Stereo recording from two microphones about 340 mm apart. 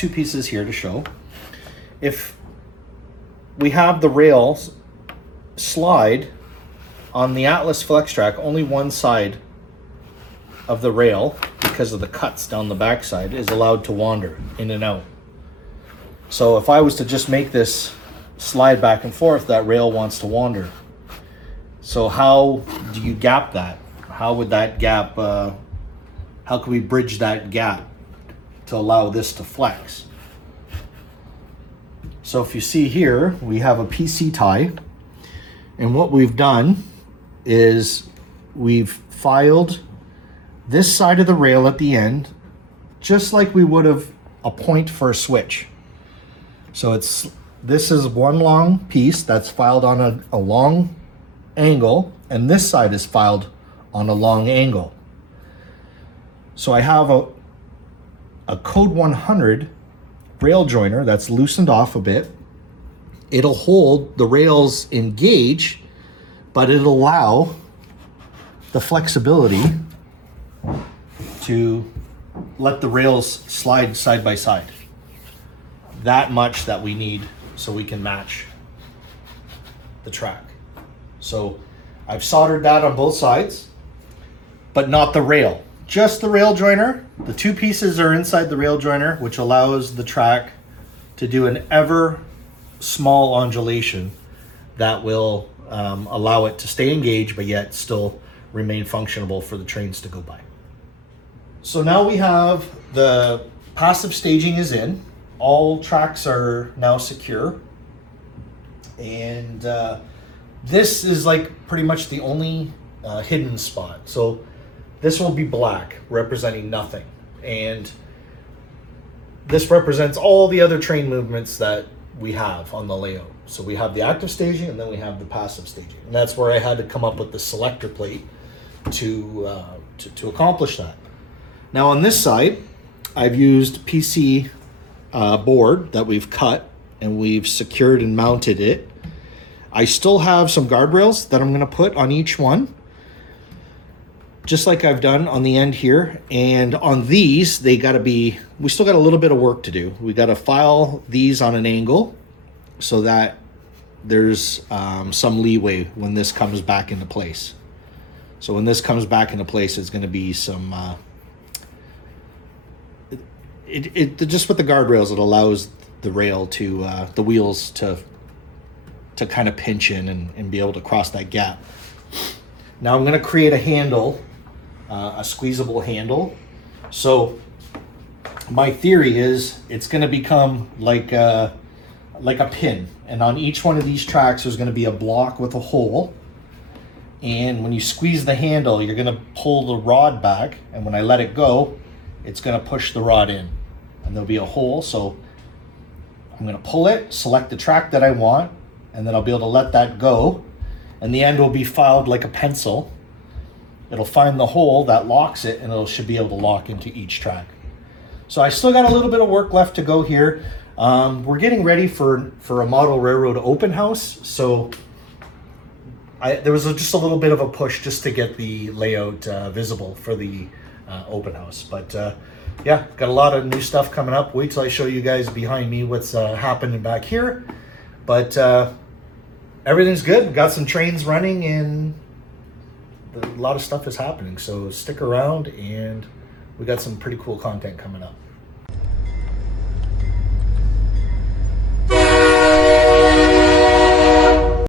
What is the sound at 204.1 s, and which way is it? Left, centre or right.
Speech, centre.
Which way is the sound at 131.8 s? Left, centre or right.
Centre.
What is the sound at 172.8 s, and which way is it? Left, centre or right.
Speech, centre.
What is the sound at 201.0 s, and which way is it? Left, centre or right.
Speech, centre.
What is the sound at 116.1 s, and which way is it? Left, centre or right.
Speech, centre.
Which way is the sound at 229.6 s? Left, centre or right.
Centre.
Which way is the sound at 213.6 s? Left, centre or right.
Centre.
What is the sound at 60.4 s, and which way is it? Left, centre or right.
Speech, centre.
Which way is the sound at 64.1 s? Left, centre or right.
Centre.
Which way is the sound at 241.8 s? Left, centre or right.
Centre.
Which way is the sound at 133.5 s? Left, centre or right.
Centre.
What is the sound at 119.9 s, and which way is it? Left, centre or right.
Speech, centre.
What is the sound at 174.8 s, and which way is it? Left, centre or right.
Speech, centre.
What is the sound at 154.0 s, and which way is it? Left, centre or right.
Speech, centre.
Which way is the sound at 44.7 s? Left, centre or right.
Centre.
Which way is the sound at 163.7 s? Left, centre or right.
Centre.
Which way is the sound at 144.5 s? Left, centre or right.
Centre.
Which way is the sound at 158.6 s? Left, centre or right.
Centre.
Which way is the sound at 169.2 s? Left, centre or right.
Left.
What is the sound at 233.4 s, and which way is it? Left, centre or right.
Speech, centre.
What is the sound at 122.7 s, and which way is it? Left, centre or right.
Speech, centre.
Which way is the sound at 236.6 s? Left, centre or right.
Centre.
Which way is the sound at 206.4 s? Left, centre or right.
Centre.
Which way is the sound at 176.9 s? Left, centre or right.
Centre.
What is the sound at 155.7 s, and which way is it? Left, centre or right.
Speech, centre.